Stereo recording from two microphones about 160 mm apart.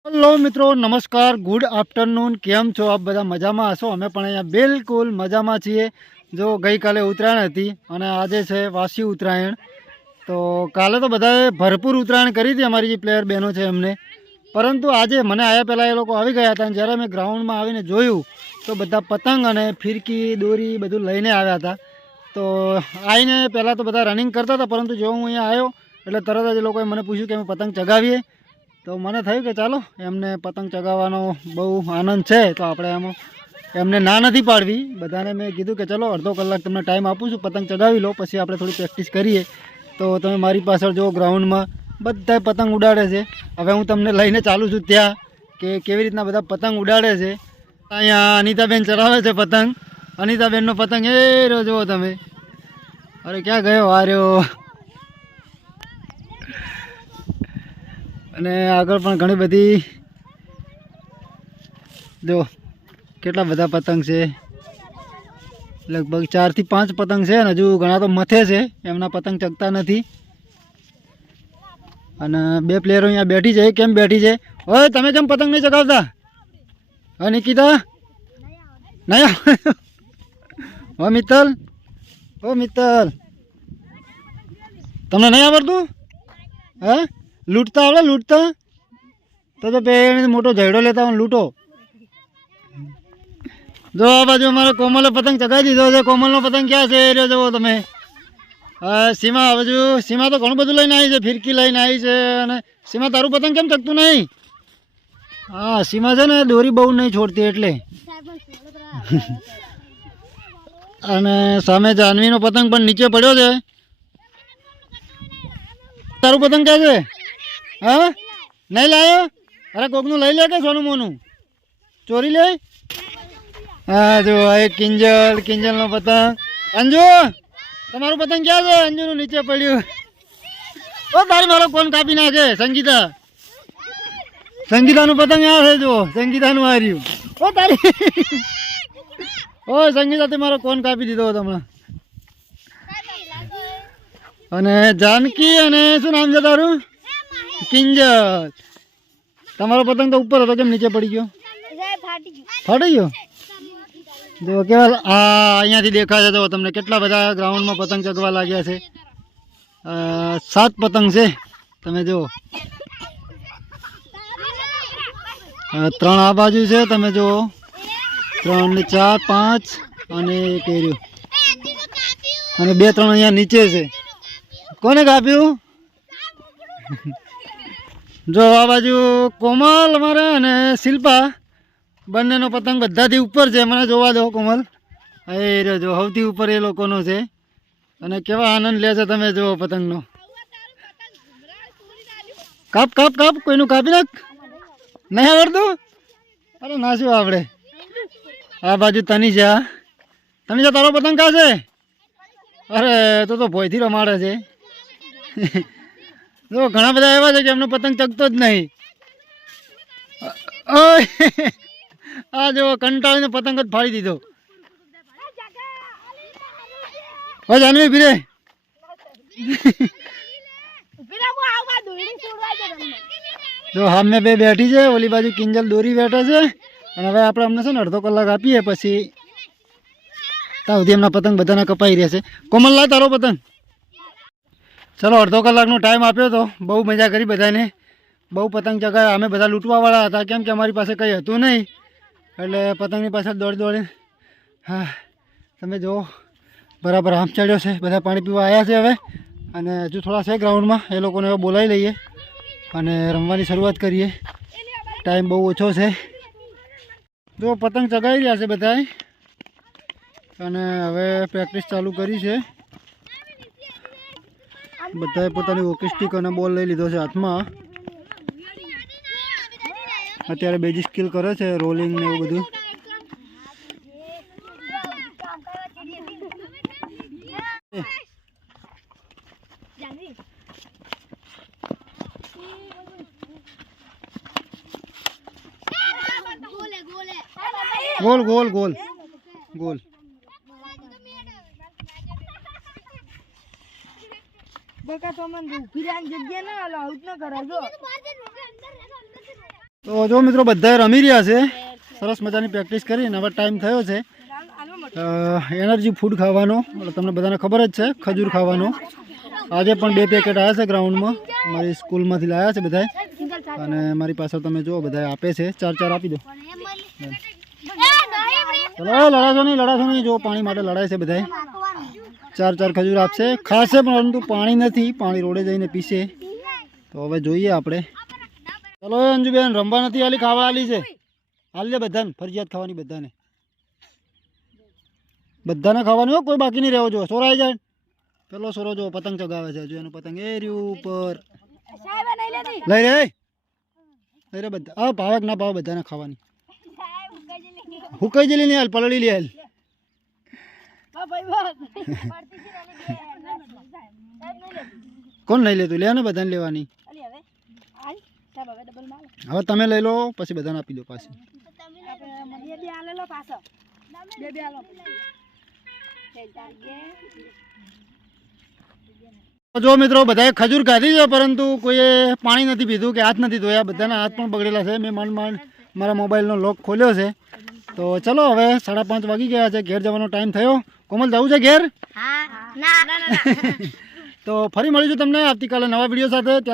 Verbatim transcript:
Hello मित्रों नमस्कार good afternoon केम छो आप बधा मजा में हशो अमे पण अहींया बिल्कुल मजा में छीए। जो गई काले उत्तरायण हती अने आजे छे वासी उत्तरायण। तो काले तो बधाए भरपूर उत्तरायण करी थी अमारी जे प्लेयर बहनों छे एमने, परंतु आजे मने आया पहला ए लोको आवी गया था। ज्यारे मैं ग्राउंड में आवीने जोयुं तो बधा पतंग अने फिरकी दोरी बधुं लईने आव्या था। तो आईने पहला तो बधा रनिंग करता था, परंतु जो हूँ अहींया आव्यो एटले तरत ज ए लोकोए मने पूछ्युं के अमे पतंग चगावीए। तो मैंने थयुं के चालो एमने पतंग चगावવાનો बहु आनंद है, तो आपणे एम एमने ना नहीं पाड़वी। बधाने मैं कीधुं के चलो अर्धो कलाक तमने टाइम आपूँ छूं, पतंग चगावी लो, पछी आपणे थोड़ी प्रेक्टिस करीए। तो तमे मारी पाछळ जो ग्राउंड में बधाय पतंग उड़ाड़े छे। हवे हूँ तमने लईने चालू छूं त्यां के केवी रीतना बधा पतंग उड़ाड़े छे। अहींया अनिताबेन चढ़ावे छे पतंग। अनिताबेननो पतंग ए रो जुओ तमे। अरे क्या गयो आर्यो। અને આગળ પણ ઘણી બધી જો કેટલા બધા પતંગ છે, લગભગ ચાર થી પાંચ પતંગ છે અને હજુ ઘણા તો મથે છે, એમના પતંગ ચગતા નથી। અને બે પ્લેયરો અહીંયા બેઠી છે। કેમ બેઠી છે? ઓય તમે કેમ પતંગ નહીં ચગાવતા? હા નિકિતા નહીં હો મિત્તલ ઓ મિત્તલ તમને નહીં આવડતું? હા लूटता आवड़े? लूटता तो तो पे मोटो झगड़ो लेता हूँ लूटो। जो आ बाजू हमारे कोमल पतंग चगाई दीधो है। कोमल नो पतंग क्या है रे जो तमे? सीमा आ बाजू सीमा तो घणुं बधुं लईने आई छे, फिरकी लईने आई छे। अने सीमा तारू पतंग केम चगतुं नहीं? हाँ सीमा छे ने दोरी बहु नहीं छोड़ती एटले। अने सामे जानवी नो पतंग पण नीचे पड्यो छे। तारू पतंग क्या है? हाँ नहीं लायो? अरे कोकनू लई ले के सोनू मोनू चोरी ले? हाँ जो एक किंजल किंजल नो पतंग। अंजू तमारू पतंग क्या है? अंजू नु नीचे पड्यु। ओ तारी मारो कोण कापी नाखे? संगीता संगीता नु पतंग आ है जो संगीता नु आ रह्यु। ओ तारी ओ संगीता ते मारो कोण कापी दीधो तमणे। अने जानकी अने शुं नाम छे तारू? किंजल तमारो पतंग तो ऊपर हतो केम नीचे पड़ी गयो? फाटी गयो। जो केवल आ अहींयाथी देखाय छे तमने केटला बधा ग्राउंड में पतंग चगवा लाग्या छे। सात पतंग छे तमे जो। त्रण आ बाजू छे तमे जो, त्रण ने चार पांच अने एक एर्यो अने बे त्रण अहींया नीचे छे। कोने काप्યું? जो आ बाजू कोमल अमारे अने शिल्पा बंनेनो पतंग बधाथी ऊपर छे। मने जोवा दो कोमल ए रे जो सौथी ऊपर ए लोकोनो छे। अने केवा आनंद ले छे तमे जो पतंगनो। काप काप काप कोईनु कापी नाख। नहीं आवडતું? અરે નાસ્યું આપણે આ બાજુ તનીજા તનીજા તારો પતંગ કા છે? અરે તો તો ભોયથી રમાડે છે. જો ઘણા બધા એવા છે કે એમનો પતંગ ચગતો જ નહીં. આ જો કંટાળીને પતંગ જ ફાડી દીધો. ઓ જાનવી ભીરે જો સામે બે બેઠી છે, ઓલી બાજુ કિંજલ દોરી બેઠા છે. અને હવે આપણે અમને છે ને અડધો કલાક આપીએ પછી ત્યાં સુધી એમના પતંગ બધાના કપાઈ રહ્યા છે. કોમલ લા તારો પતંગ. ચલો અડધો કલાકનો ટાઈમ આપ્યો તો બહુ મજા કરી બધાને, બહુ પતંગ ચગાવ્યા. અમે બધા લૂંટવાવાળા હતા કેમ કે અમારી પાસે કંઈ હતું નહીં એટલે પતંગની પાછળ દોડી દોડી. હા તમે જુઓ બરાબર આમ ચડ્યો છે. બધા પાણી પીવા આવ્યા છે હવે અને હજુ થોડા છે ગ્રાઉન્ડમાં, એ લોકોને હવે બોલાવી લઈએ અને રમવાની શરૂઆત કરીએ. ટાઈમ બહુ ઓછો છે. જો પતંગ ચગાવી રહ્યા છે બધાએ અને હવે પ્રેક્ટિસ ચાલુ કરી છે. બધાએ પોતાની વોકી સ્ટીક અને બોલ લઈ લીધો છે હાથમાં. અત્યારે બેઝિક સ્કિલ કરે છે, રોલિંગ ને એવું બધું. Goal goal goal goal. તો જો મિત્રો બધા રમી રહ્યા છે, સરસ મજાની પ્રેક્ટિસ કરીને હવે ટાઈમ થયો છે એનર્જી ફૂડ ખાવાનો. તમને બધાને ખબર જ છે ખજૂર ખાવાનો. આજે પણ બે પેકેટ આવ્યા છે ગ્રાઉન્ડમાં, મારી સ્કૂલમાંથી લાવ્યા છે બધા અને મારી પાસે તમે જો બધા આપે છે. ચાર ચાર આપી દો. ચલો લડાશો નહીં લડાશો નહીં. જો પાણી માટે લડાય છે બધા. ચાર ચાર ખજૂર આપશે, ખાશે પરંતુ પાણી નથી, પાણી રોડે જઈને પીશે. તો હવે જોઈએ આપણે. ચલો એ અંજુબેન રમવા નથી આલી, ખાવા આલી છે. હાલ લે બધાને, ફરજિયાત ખાવાની બધાને, બધાને ખાવાની હો, કોઈ બાકી નહીં રહેવો જો. સોરાઈ જાય પેલો સોરો જો પતંગ ચગાવે છે હજુ, એનું પતંગ એ રહ્યું ઉપર. લઈ રે લઈ રે બધા. હા ભાવક ના ભાવ બધાને ખાવાની. હુકાઈ જલી નહીં હાલ, પલળી લે હાલ. કોણ લઈ લે? તું લે ને બધાને લેવાની. હવે તમે લઈ લો પછી બધાને આપી દો પાછી. જો મિત્રો બધાએ ખજૂર ખાધી છે પરંતુ કોઈએ પાણી નથી પીધું કે હાથ નથી ધોયા. બધાના હાથ પણ બગડેલા છે. મેં માંડ માંડ મારા મોબાઈલનો લોક ખોલ્યો છે. તો ચલો હવે સાડા પાંચ વાગી ગયા છે, ઘેર જવાનો ટાઈમ થયો. કોમલ જવું છે ઘેર? તો ફરી મળીશું તમને આવતીકાલે નવા વિડીયો સાથે.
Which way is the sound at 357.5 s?
40° left (ahead or behind).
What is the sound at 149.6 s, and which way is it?
Speech, 10° left (ahead or behind).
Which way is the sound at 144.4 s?
5° left (ahead or behind).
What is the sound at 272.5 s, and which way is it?
Children playing, 65° left (ahead or behind).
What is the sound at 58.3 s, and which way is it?
Speech, 5° left (ahead or behind).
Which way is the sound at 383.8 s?
Centre (ahead or behind).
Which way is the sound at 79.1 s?
15° left (ahead or behind).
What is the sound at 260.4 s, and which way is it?
Speech, 10° left (ahead or behind).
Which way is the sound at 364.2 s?
65° left (ahead or behind).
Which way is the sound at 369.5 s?
Centre (ahead or behind).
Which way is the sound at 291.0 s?
55° left (ahead or behind).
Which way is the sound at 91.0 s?
10° left (ahead or behind).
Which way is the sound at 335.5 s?
10° left (ahead or behind).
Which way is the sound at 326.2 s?
20° left (ahead or behind).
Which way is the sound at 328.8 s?
5° left (ahead or behind).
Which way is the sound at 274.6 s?
10° right (ahead or behind).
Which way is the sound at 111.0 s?
10° left (ahead or behind).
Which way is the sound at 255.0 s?
5° left (ahead or behind).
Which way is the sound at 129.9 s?
90° left.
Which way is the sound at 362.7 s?
5° left (ahead or behind).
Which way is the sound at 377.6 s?
Centre (ahead or behind).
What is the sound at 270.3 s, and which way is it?
Speech, 5° left (ahead or behind).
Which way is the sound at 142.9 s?
55° left (ahead or behind).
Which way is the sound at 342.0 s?
15° left (ahead or behind).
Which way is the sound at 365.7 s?
65° left (ahead or behind).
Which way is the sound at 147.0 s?
40° right (ahead or behind).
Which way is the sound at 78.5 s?
25° left (ahead or behind).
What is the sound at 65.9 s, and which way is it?
Speech, 5° left (ahead or behind).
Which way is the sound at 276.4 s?
25° right (ahead or behind).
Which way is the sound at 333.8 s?
90° left.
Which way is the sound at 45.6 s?
5° left (ahead or behind).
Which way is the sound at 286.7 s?
35° right (ahead or behind).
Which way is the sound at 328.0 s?
35° left (ahead or behind).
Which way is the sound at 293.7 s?
45° left (ahead or behind).